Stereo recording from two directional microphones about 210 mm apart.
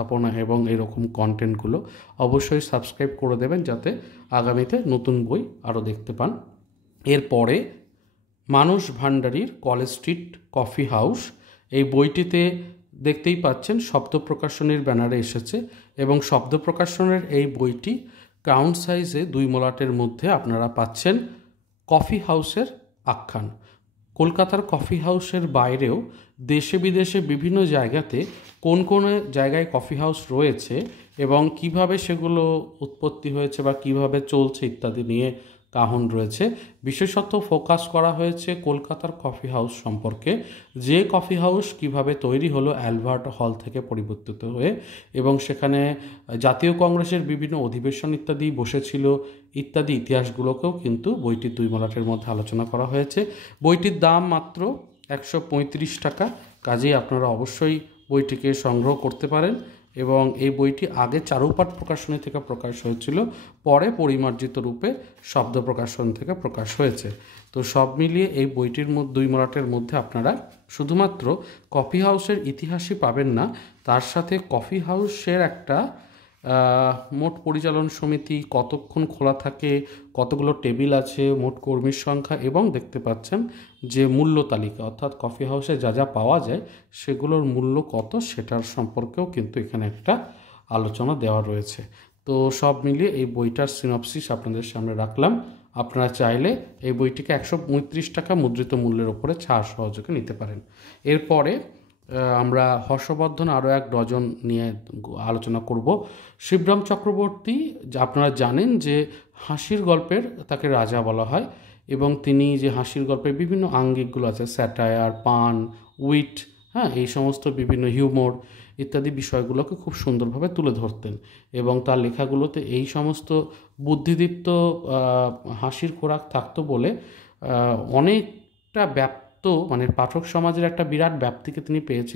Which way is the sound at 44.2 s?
35° left (ahead or behind).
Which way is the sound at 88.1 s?
45° left (ahead or behind).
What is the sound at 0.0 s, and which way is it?
Speech, 40° left (ahead or behind).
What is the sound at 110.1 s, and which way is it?
Speech, 40° left (ahead or behind).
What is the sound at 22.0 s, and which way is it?
Speech, 40° left (ahead or behind).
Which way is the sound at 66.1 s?
45° left (ahead or behind).